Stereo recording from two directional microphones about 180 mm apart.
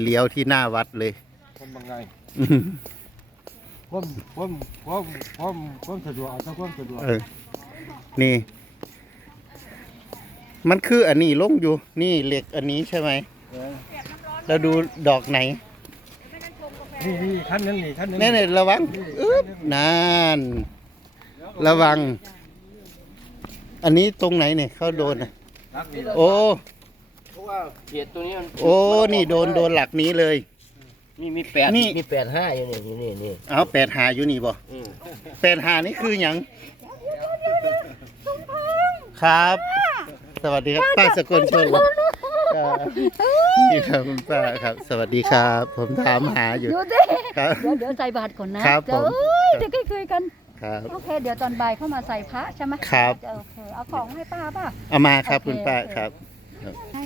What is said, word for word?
เลี้ยวที่หน้าวัดเลยผมบางไงผมผมผมผมผมสะดวกถ้าผมสะดวกนี่มันคืออันนี้ลงอยู่นี่เหล็กอันนี้ใช่ไหมเราดูดอกไหนนี่นี่ขั้นนั้นนี่ขั้นนั้นนี่นี่ระวังอึ๊บนานระวังอันนี้ตรงไหนเนี่ยเขาโดนนะโอ้เพราะว่าเขียดตัวนี้โอ้นี่โดนโดนหลักนี้เลยนี่มีแปดนี่มีแปดห้าอยู่นี่นี่นี่เอาแปดหาอยู่นี่บ่แปดหานี่คืออย่างครับสวัสดีครับป้าสกลชนนี่ครับคุณป้าครับสวัสดีครับผมถามหาอยู่ครับเดี๋ยวเดี๋ยวใส่บาตรก่อนนะครับเดี๋ยวคุยกันครับโอเคเดี๋ยวตอนบ่ายเข้ามาใส่พระใช่ไหมครับโอเคเอาของให้ป้าป่ะเอามาครับคุณป้าครับ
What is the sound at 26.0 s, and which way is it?
Speech, 15° left (ahead or behind).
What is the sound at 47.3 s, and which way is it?
Speech, 15° left (ahead or behind).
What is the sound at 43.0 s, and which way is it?
Speech, 55° left (ahead or behind).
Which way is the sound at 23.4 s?
20° left (ahead or behind).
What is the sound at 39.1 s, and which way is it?
Speech, centre (ahead or behind).